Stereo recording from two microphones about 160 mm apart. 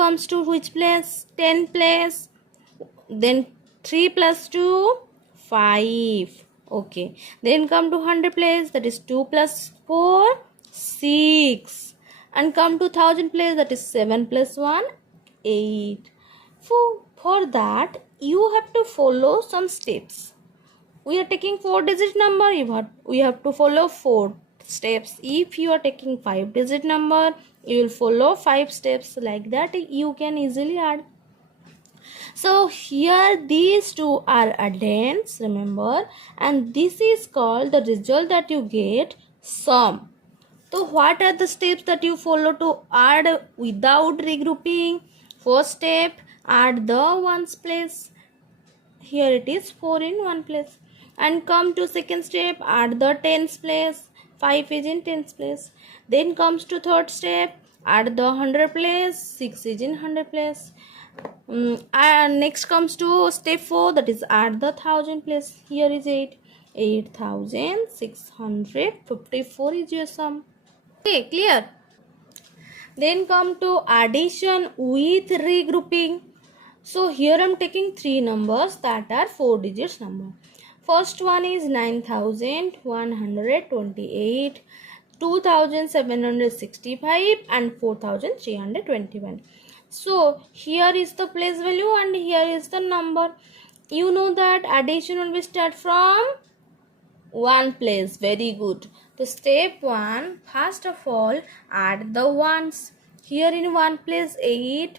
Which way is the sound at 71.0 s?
50° right (ahead or behind).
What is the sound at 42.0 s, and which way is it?
A woman's voice, 40° right (ahead or behind).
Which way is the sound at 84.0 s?
50° right (ahead or behind).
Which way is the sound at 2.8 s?
45° right (ahead or behind).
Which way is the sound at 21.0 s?
35° right (ahead or behind).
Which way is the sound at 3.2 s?
45° right (ahead or behind).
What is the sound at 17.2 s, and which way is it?
Speech, 35° right (ahead or behind).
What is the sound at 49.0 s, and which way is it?
A woman's voice, 45° right (ahead or behind).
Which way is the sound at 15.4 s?
35° right (ahead or behind).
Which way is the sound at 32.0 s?
45° right (ahead or behind).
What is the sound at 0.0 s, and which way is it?
A woman's voice, 45° right (ahead or behind).